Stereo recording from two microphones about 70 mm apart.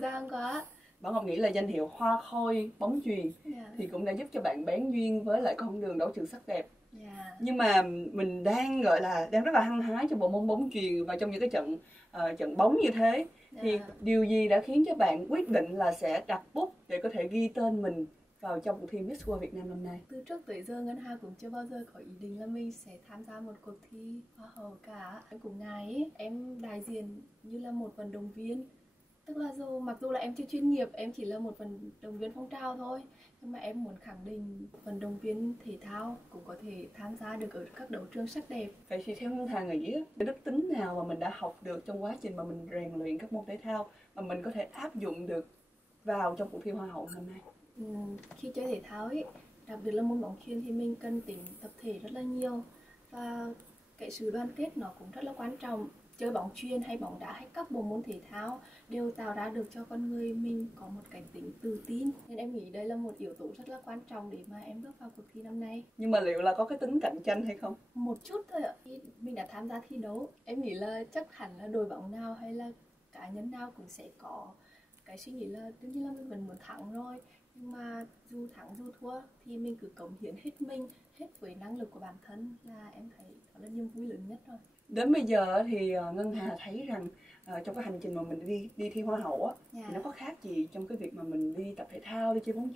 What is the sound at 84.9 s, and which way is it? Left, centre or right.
Speech, centre.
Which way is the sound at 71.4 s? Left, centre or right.
Centre.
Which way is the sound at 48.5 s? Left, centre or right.
Centre.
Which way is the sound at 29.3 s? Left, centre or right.
Centre.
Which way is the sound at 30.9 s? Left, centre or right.
Centre.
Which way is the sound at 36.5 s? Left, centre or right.
Centre.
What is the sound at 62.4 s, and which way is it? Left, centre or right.
A woman's voice, centre.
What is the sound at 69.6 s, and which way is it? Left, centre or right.
Speech, centre.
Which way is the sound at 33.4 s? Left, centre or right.
Right.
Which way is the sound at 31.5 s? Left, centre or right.
Centre.